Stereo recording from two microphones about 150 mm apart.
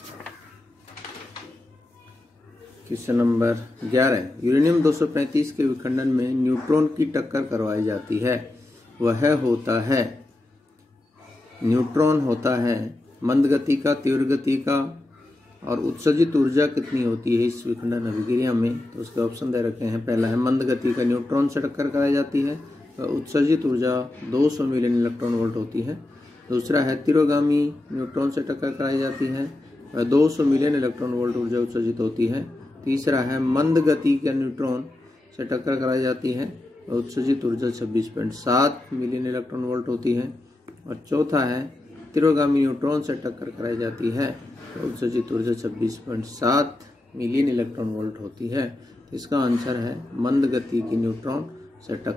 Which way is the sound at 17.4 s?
20° right (ahead or behind).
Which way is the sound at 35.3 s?
25° right (ahead or behind).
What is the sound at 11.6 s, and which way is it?
Speech, 20° right (ahead or behind).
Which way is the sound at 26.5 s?
25° right (ahead or behind).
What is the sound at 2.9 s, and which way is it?
Speech, 15° right (ahead or behind).